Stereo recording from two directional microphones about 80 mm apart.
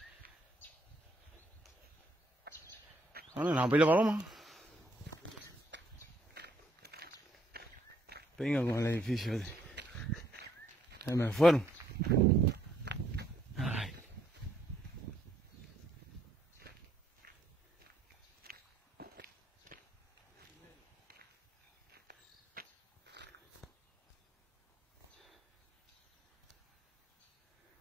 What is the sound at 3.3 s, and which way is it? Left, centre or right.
Speech, centre.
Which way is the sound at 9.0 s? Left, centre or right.
Centre.